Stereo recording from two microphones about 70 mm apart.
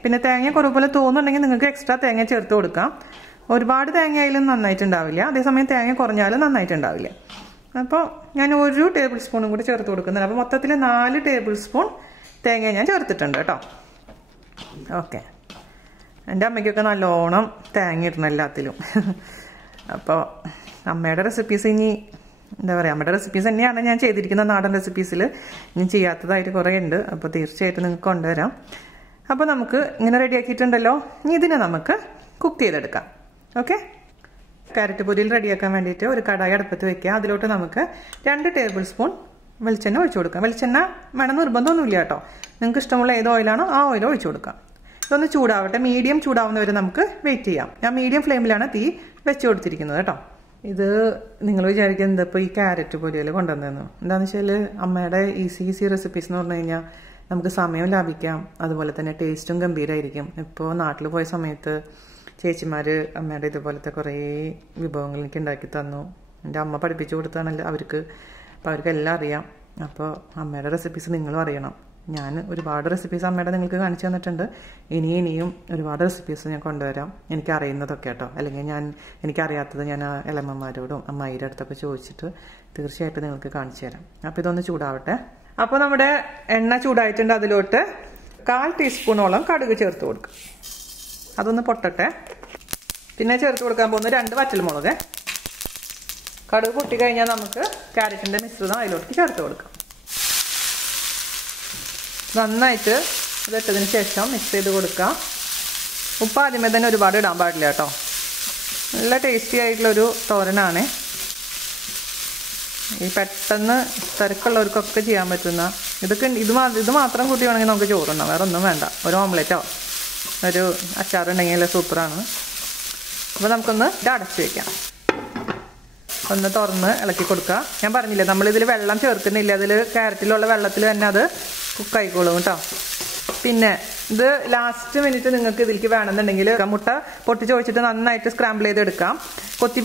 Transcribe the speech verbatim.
പിന്നെ തേങ്ങ കുറവുപോലെ തോന്നുന്നുണ്ടെങ്കിൽ നിങ്ങൾക്ക് എക്സ്ട്രാ തേങ്ങ ചേർത്ത് കൊടുക്കാം. ഒരുപാട് തേങ്ങയിലും നന്നായിട്ടുണ്ടാവില്ല, അതേസമയം തേങ്ങ കുറഞ്ഞാലും നന്നായിട്ടുണ്ടാവില്ല. അപ്പോൾ ഞാൻ ഒരു ടേബിൾ സ്പൂണും കൂടി ചേർത്ത് കൊടുക്കുന്നുണ്ട്. അപ്പോൾ മൊത്തത്തിൽ നാല് ടേബിൾ സ്പൂൺ തേങ്ങ ഞാൻ ചേർത്തിട്ടുണ്ട് കേട്ടോ. ഓക്കെ, എൻ്റെ അമ്മയ്ക്കൊക്കെ നല്ലോണം തേങ്ങ ഇടണം എല്ലാത്തിലും. അപ്പോൾ അമ്മയുടെ റെസിപ്പീസ് ഇനി എന്താ പറയുക, അമ്മയുടെ റെസിപ്പീസ് തന്നെയാണ് ഞാൻ ചെയ്തിരിക്കുന്ന നാടൻ റെസിപ്പീസിൽ. ഇനി ചെയ്യാത്തതായിട്ട് കുറേ ഉണ്ട്, അപ്പോൾ തീർച്ചയായിട്ടും നിങ്ങൾക്ക് കൊണ്ടുവരാം. അപ്പോൾ നമുക്ക് ഇങ്ങനെ റെഡിയാക്കിയിട്ടുണ്ടല്ലോ, ഇനി ഇതിനെ നമുക്ക് കുക്ക് ചെയ്തെടുക്കാം. ഓക്കെ, ക്യാരറ്റ് പൊരിയിൽ റെഡിയാക്കാൻ വേണ്ടിയിട്ട് ഒരു കടായി അടുപ്പത്ത് വെക്കുക. അതിലോട്ട് നമുക്ക് രണ്ട് ടേബിൾ സ്പൂൺ വെളിച്ചെണ്ണ ഒഴിച്ചു കൊടുക്കാം. വെളിച്ചെണ്ണ വേണം നിർബന്ധമൊന്നുമില്ല കേട്ടോ, നിങ്ങൾക്ക് ഇഷ്ടമുള്ള ഏത് ഓയിലാണോ ആ ഓയിൽ ഒഴിച്ചു കൊടുക്കാം. ഇതൊന്ന് ചൂടാവട്ടെ, മീഡിയം ചൂടാവുന്നവരെ നമുക്ക് വെയിറ്റ് ചെയ്യാം. ഞാൻ മീഡിയം ഫ്ലെയിമിലാണ് തീ വെച്ച് കൊടുത്തിരിക്കുന്നത് കേട്ടോ. ഇത് നിങ്ങൾ വിചാരിക്കുന്നത് എന്താ ഇപ്പോൾ ഈ ക്യാരറ്റ് പൊരിയിൽ കൊണ്ടുവന്നതെന്ന്? എന്താണെന്ന് വെച്ചാൽ അമ്മയുടെ ഈസി ഈസി റെസിപ്പീസ് എന്ന് പറഞ്ഞു കഴിഞ്ഞാൽ നമുക്ക് സമയം ലാഭിക്കാം, അതുപോലെ തന്നെ ടേസ്റ്റും ഗംഭീരമായിരിക്കും. ഇപ്പോൾ നാട്ടിൽ പോയ സമയത്ത് ചേച്ചിമാർ അമ്മയുടെ ഇതുപോലത്തെ കുറേ വിഭവങ്ങൾ എനിക്ക് ഉണ്ടാക്കി തന്നു. എൻ്റെ അമ്മ പഠിപ്പിച്ചു കൊടുത്താണല്ലോ അവർക്ക്, അപ്പോൾ അവർക്കെല്ലാം അറിയാം. അപ്പോൾ അമ്മയുടെ റെസിപ്പീസ് നിങ്ങളും അറിയണം. ഞാൻ ഒരുപാട് റെസിപ്പീസ് അമ്മയുടെ നിങ്ങൾക്ക് കാണിച്ചു തന്നിട്ടുണ്ട്. ഇനിയും ഇനിയും ഒരുപാട് റെസിപ്പീസ് ഞാൻ കൊണ്ടുവരാം, എനിക്കറിയുന്നതൊക്കെ കേട്ടോ. അല്ലെങ്കിൽ ഞാൻ എനിക്കറിയാത്തത് ഞാൻ ഇളമ്മമാരോടും അമ്മായിയുടെ അടുത്തൊക്കെ ചോദിച്ചിട്ട് തീർച്ചയായിട്ടും നിങ്ങൾക്ക് കാണിച്ചു തരാം. അപ്പോൾ ഇതൊന്ന് ചൂടാവട്ടെ. അപ്പോൾ നമ്മുടെ എണ്ണ ചൂടായിട്ടുണ്ട്, അതിലോട്ട് കാൽ ടീസ്പൂണോളം കടുക് ചേർത്ത് കൊടുക്കും. അതൊന്ന് പൊട്ടട്ടെ. പിന്നെ ചേർത്ത് കൊടുക്കാൻ പോകുന്ന രണ്ട് വറ്റൽമുളക്. കടുക് പൊട്ടി കഴിഞ്ഞാൽ നമുക്ക് ക്യാരറ്റിൻ്റെ മിശ്രിതം അതിലോട്ട് ചേർത്ത് കൊടുക്കാം. നന്നായിട്ട് ഇതിട്ടതിന് ശേഷം മിക്സ് ചെയ്ത് കൊടുക്കാം. ഉപ്പ് ആദ്യമേ തന്നെ ഒരുപാട് ഇടാൻ പാടില്ല കേട്ടോ. നല്ല ടേസ്റ്റി ആയിട്ടുള്ളൊരു തോരനാണ്. ഈ പെട്ടെന്ന് തിരക്കുള്ളവർക്കൊക്കെ ചെയ്യാൻ പറ്റുന്ന ഇതൊക്കെ ഇത് ഇത് മാത്രം കൂട്ടി വേണമെങ്കിൽ നമുക്ക് ചോറുണ്ടാവും, വേറെ ഒന്നും വേണ്ട. ഒരു ഓംലെറ്റോ ഒരു അച്ചാറുണ്ടെങ്കിൽ സൂപ്പറാണ്. അപ്പോൾ നമുക്കൊന്ന് ഇത് അടച്ച് വയ്ക്കാം. ഒന്ന് തുറന്ന് ഇളക്കി കൊടുക്കുക. ഞാൻ പറഞ്ഞില്ലേ നമ്മളിതിൽ വെള്ളം ചേർക്കുന്നില്ല, അതിൽ ക്യാരറ്റിലുള്ള വെള്ളത്തിൽ തന്നെ അത് കുക്കായിക്കോളും കേട്ടോ. പിന്നെ ഇത് ലാസ്റ്റ് മിനിറ്റ് നിങ്ങൾക്ക് ഇതിലേക്ക് വേണമെന്നുണ്ടെങ്കിൽ മുട്ട പൊട്ടിച്ച് ഒഴിച്ചിട്ട് നന്നായിട്ട് സ്ക്രാമ്പിൾ ചെയ്തെടുക്കാം. കൊത്തി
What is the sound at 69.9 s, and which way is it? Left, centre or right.
Speech, right.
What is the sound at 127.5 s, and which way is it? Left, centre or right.
Sizzle, right.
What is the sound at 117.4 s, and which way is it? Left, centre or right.
Sizzle, right.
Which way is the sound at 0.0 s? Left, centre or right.
Right.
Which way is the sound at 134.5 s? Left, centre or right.
Right.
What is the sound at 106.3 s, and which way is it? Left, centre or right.
Stir, right.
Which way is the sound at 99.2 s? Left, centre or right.
Right.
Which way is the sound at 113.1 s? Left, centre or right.
Right.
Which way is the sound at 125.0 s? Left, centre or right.
Centre.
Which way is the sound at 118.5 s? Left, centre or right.
Right.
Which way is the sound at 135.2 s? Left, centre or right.
Right.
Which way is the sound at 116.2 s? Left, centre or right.
Right.